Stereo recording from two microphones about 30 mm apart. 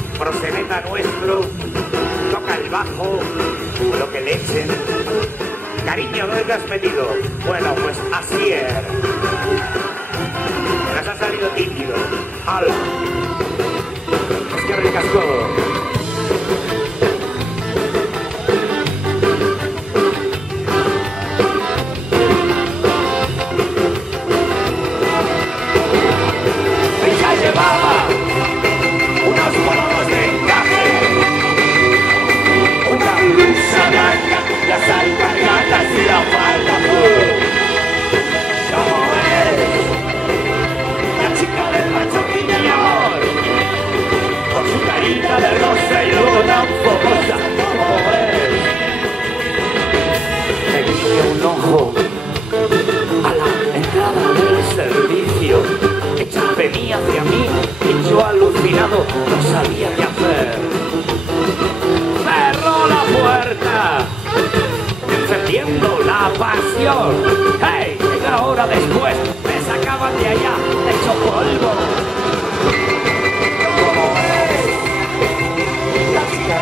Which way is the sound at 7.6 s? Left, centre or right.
Left.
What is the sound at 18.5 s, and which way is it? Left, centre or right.
Music, right.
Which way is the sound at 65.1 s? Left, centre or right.
Centre.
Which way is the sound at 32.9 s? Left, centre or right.
Centre.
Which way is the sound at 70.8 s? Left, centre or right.
Centre.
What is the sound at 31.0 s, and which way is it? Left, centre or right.
Music, right.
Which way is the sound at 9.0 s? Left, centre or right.
Left.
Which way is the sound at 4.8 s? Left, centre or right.
Left.